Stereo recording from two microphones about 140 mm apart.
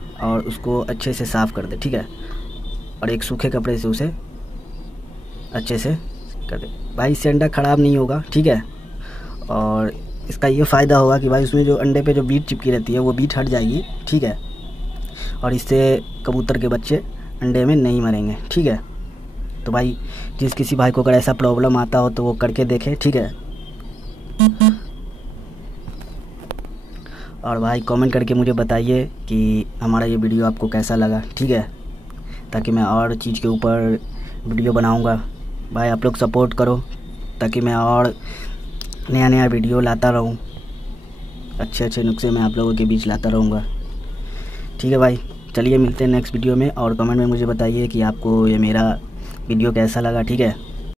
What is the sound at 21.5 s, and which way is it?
Speech, 10° left (ahead or behind).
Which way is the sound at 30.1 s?
20° left (ahead or behind).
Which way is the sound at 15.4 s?
Centre (ahead or behind).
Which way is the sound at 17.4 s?
10° left (ahead or behind).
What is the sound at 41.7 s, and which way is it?
Speech, 20° left (ahead or behind).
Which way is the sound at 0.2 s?
5° left (ahead or behind).